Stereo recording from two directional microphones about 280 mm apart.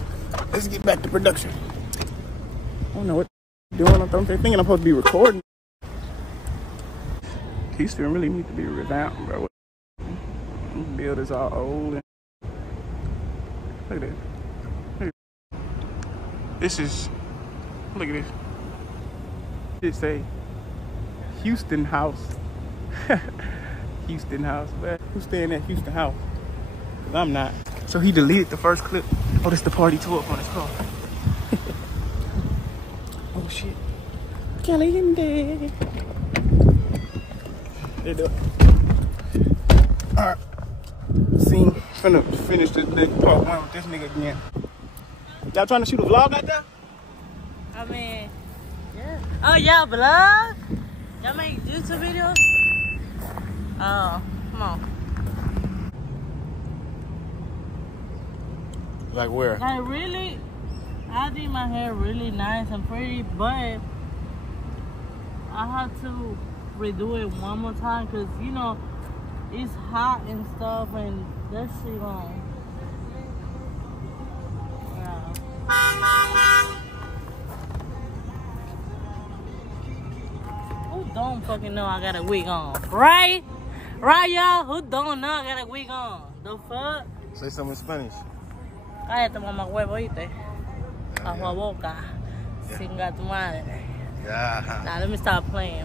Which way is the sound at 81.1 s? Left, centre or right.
Centre.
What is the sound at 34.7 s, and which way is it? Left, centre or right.
Speech, centre.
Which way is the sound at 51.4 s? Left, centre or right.
Left.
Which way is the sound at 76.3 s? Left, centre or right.
Right.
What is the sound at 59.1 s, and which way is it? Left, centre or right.
Speech, centre.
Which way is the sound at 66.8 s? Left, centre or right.
Centre.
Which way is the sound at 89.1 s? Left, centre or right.
Centre.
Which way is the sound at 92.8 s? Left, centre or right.
Centre.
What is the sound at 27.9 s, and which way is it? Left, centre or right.
Speech, centre.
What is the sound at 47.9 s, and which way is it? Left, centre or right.
Music, centre.